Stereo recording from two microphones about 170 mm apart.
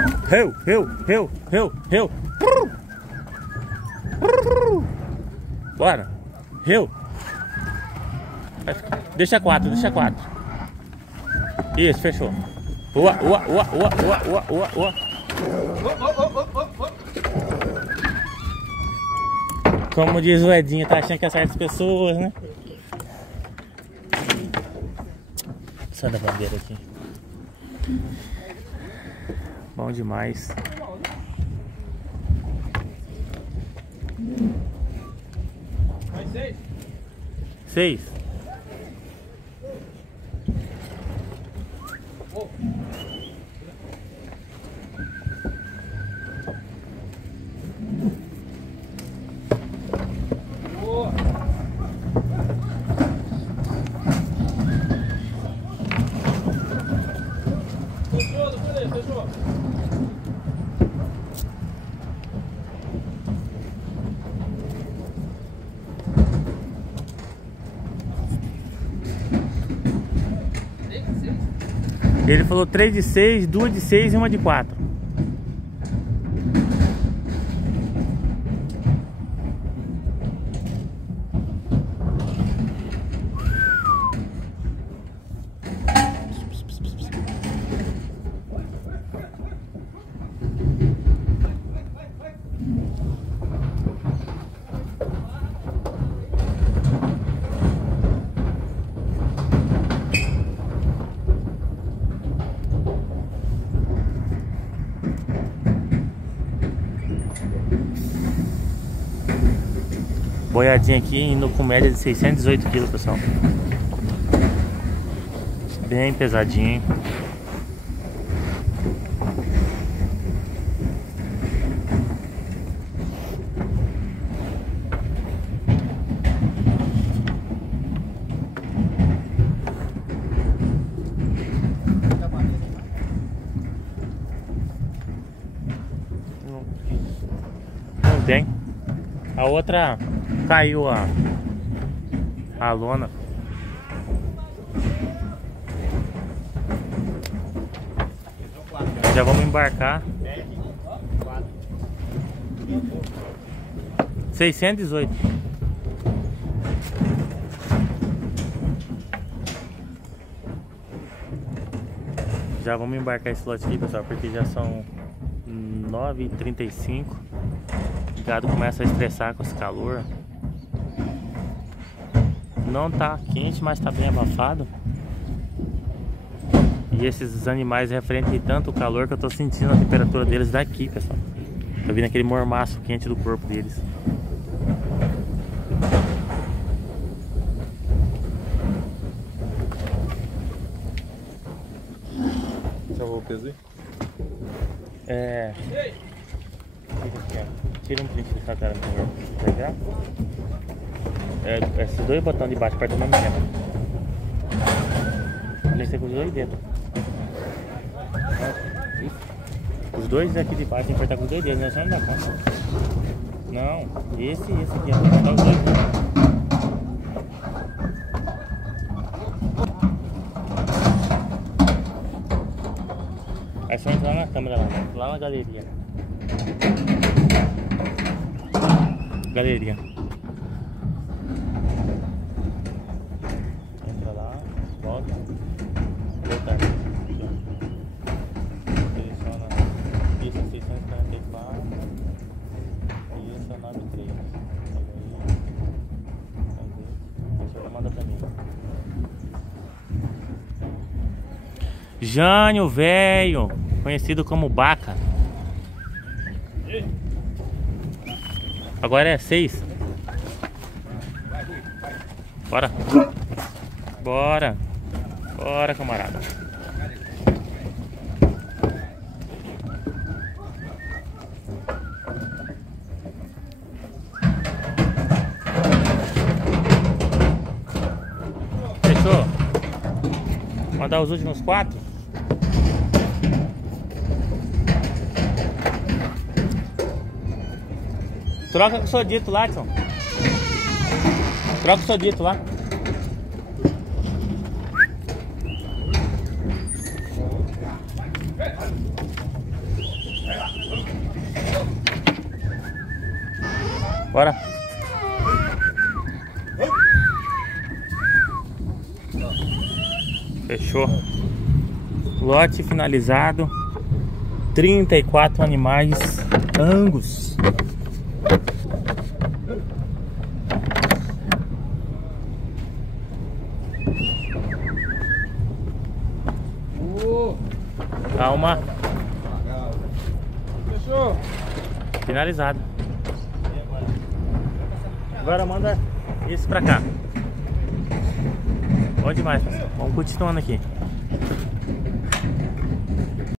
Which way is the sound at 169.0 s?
Centre (ahead or behind).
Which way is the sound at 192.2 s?
45° left (ahead or behind).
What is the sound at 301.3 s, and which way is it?
Printer, 45° left (ahead or behind).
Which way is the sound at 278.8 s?
5° right (ahead or behind).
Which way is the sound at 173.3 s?
30° left (ahead or behind).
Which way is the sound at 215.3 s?
20° right (ahead or behind).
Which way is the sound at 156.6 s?
20° right (ahead or behind).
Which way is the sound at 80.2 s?
60° right (ahead or behind).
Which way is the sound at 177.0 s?
5° left (ahead or behind).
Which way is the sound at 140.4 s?
20° left (ahead or behind).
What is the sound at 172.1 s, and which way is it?
Music, 20° right (ahead or behind).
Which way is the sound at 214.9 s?
20° right (ahead or behind).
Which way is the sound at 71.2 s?
60° right (ahead or behind).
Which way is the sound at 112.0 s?
5° right (ahead or behind).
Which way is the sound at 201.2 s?
15° right (ahead or behind).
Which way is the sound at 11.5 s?
30° right (ahead or behind).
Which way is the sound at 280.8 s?
10° left (ahead or behind).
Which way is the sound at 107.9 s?
90° right.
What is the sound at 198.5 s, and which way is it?
Speech, 20° right (ahead or behind).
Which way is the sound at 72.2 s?
15° left (ahead or behind).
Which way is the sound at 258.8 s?
Centre (ahead or behind).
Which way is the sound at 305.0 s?
60° left (ahead or behind).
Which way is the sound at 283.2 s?
55° left (ahead or behind).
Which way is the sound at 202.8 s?
25° right (ahead or behind).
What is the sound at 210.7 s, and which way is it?
Speech, 45° right (ahead or behind).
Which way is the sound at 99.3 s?
10° right (ahead or behind).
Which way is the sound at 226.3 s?
65° right (ahead or behind).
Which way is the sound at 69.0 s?
65° right (ahead or behind).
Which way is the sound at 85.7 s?
60° right (ahead or behind).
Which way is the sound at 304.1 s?
20° left (ahead or behind).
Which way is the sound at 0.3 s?
20° right (ahead or behind).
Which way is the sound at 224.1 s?
50° right (ahead or behind).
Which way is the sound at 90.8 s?
60° right (ahead or behind).